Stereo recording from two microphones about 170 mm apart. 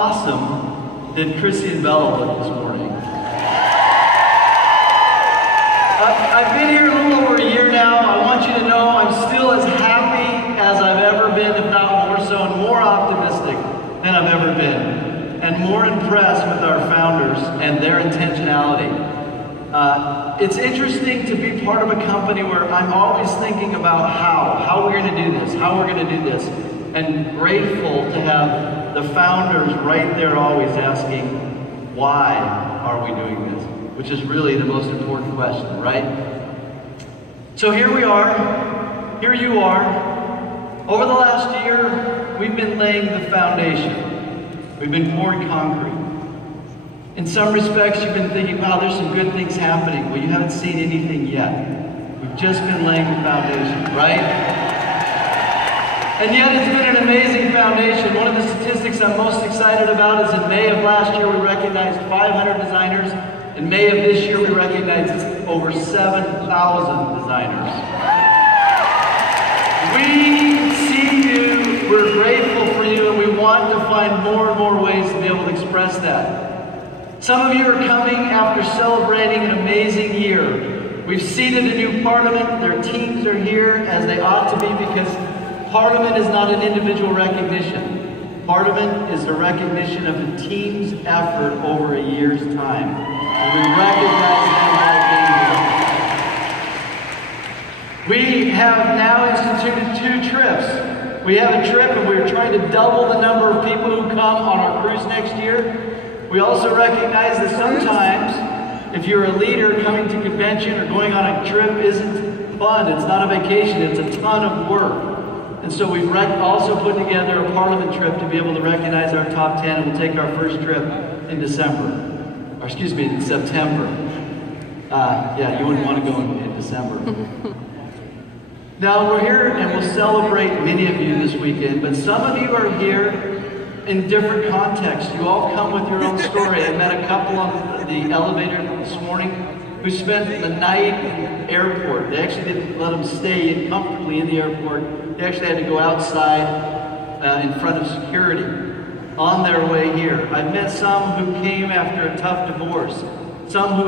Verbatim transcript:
awesome than Chrissy and Bella look this morning. I've been here a little over a year now. I want you to know I'm still as happy as I've ever been, if not more so, and more optimistic than I've ever been, and more impressed with our founders and their intentionality. Uh, it's interesting to be part of a company where I'm always thinking about how, how we're going to do this, how we're going to do this, and grateful to have the founders right there always asking, why are we doing this? Which is really the most important question, right? So here we are, here you are. Over the last year, we've been laying the foundation. We've been pouring concrete. In some respects, you've been thinking, wow, there's some good things happening. Well, you haven't seen anything yet. We've just been laying the foundation, right? And yet it's been an amazing foundation. One of the statistics I'm most excited about is in May of last year, we recognized five hundred designers. In May of this year, we recognized over seven thousand designers. We see you, we're grateful for you, and we want to find more and more ways to be able to express that. Some of you are coming after celebrating an amazing year. We've seated a new Parliament. Their teams are here, as they ought to be, because Parliament is not an individual recognition. Parliament is a recognition of the team's effort over a year's time. And we recognize them by being here. We have now instituted two trips. We have a trip and we're trying to double the number of people who come on our cruise next year. We also recognize that sometimes, if you're a leader, coming to convention or going on a trip isn't fun. It's not a vacation, it's a ton of work. And so we've also put together a Parliament trip to be able to recognize our top ten, and we'll take our first trip in December. Or excuse me, in September. Uh, yeah, you wouldn't want to go in, in December. Now we're here and we'll celebrate many of you this weekend, but some of you are here in different contexts. You all come with your own story. I met a couple on the elevator this morning who spent the night in the airport. They actually didn't let them stay comfortably in the airport. They actually had to go outside uh, in front of security on their way here. I've met some who came after a tough divorce, some who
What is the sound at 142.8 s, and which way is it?
A man's voice, 35° left (ahead or behind).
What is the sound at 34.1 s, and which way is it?
A man's voice, 40° left (ahead or behind).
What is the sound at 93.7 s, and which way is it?
A man's voice, 35° left (ahead or behind).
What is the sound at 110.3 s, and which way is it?
A man's voice, 40° left (ahead or behind).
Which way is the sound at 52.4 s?
40° left (ahead or behind).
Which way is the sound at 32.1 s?
40° left (ahead or behind).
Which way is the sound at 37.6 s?
45° left (ahead or behind).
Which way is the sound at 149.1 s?
35° left (ahead or behind).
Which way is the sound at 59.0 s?
40° left (ahead or behind).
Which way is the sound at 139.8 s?
35° left (ahead or behind).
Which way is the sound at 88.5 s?
40° left (ahead or behind).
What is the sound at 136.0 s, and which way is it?
A man's voice, 80° right.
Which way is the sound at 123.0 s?
40° left (ahead or behind).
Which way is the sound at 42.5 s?
40° left (ahead or behind).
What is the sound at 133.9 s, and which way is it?
A man's voice, 40° left (ahead or behind).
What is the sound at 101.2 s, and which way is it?
A man's voice, 40° left (ahead or behind).